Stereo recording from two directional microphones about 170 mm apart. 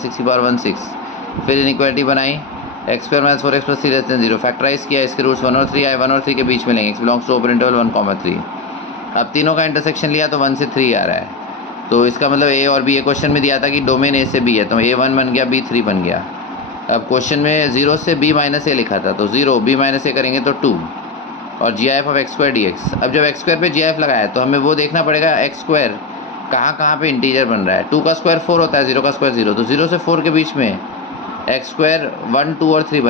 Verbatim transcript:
Six की power one six. फिर inequality बनाई, x square minus four x plus three less than zero, factorise किया, इसके roots one और थ्री आए, वन और थ्री के बीच में लेंगे, x belongs to open interval one comma three. अब तीनों का इंटरसेक्शन लिया तो वन से थ्री आ रहा है, तो इसका मतलब ए और बी, ए क्वेश्चन में दिया था कि डोमेन ए से बी है, तो ए वन बन गया, बी थ्री बन गया। अब क्वेश्चन में जीरो से बी माइनस ए लिखा था, तो जीरो बी माइनस ए करेंगे तो टू, और जी I F of x square D x. अब जब एक्स स्क्वायर पे जी आई एफ लगाया तो हमें वो देखना पड़ेगा एक्स स्क्वायर कहाँ कहाँ पे इंटीजर बन रहा है। टू का स्क्वायर फोर होता है, जीरो का स्क्वायर जीरो, तो जीरो से फोर के बीच में एक्स स्क्वायर वन टू और थ्री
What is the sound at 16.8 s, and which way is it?
Speech, 45° left (ahead or behind).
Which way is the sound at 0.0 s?
45° left (ahead or behind).